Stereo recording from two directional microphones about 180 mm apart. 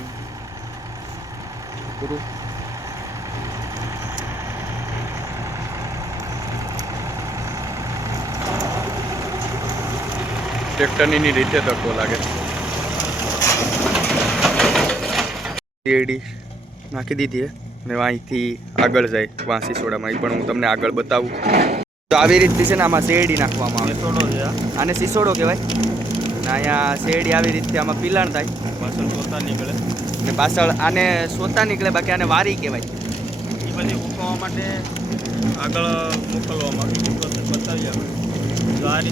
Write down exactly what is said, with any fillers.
Kuru. ટ્રેક્ટરની રીતે તડકો લાગે. શેરડી નાખી દીધી અને અહીંથી આગળ જાય વાંસી સોડામાં, એ પણ હું તમને આગળ બતાવું. તો આવી રીતથી છે ને આમાં શેરડી નાખવામાં આવે. આને સિસોડો કહેવાય ને. અહીંયા શેરડી આવી રીતે આમાં પિલાણ થાય, પાછળ સોતા નીકળે ને પાછળ આને સોતા નીકળે, બાકી આને વારી કહેવાય. એ બધી ઉકળવા માટે આગળ મોકલવામાં બતાવી આવે.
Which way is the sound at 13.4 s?
15° left (ahead or behind).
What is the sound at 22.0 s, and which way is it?
Speech, 5° right (ahead or behind).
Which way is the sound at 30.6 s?
5° left (ahead or behind).